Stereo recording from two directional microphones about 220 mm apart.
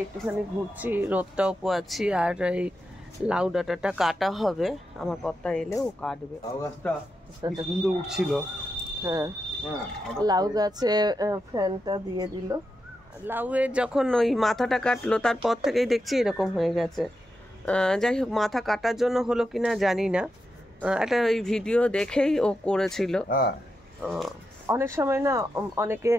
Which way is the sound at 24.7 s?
10° right (ahead or behind).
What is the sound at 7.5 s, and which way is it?
Speech, centre (ahead or behind).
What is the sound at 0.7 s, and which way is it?
A man's voice, 10° right (ahead or behind).